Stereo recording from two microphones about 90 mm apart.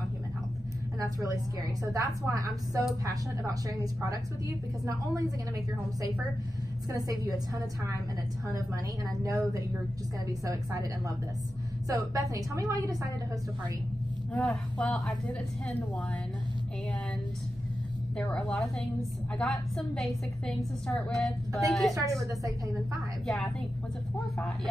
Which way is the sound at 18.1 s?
10° left (ahead or behind).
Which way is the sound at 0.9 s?
40° right (ahead or behind).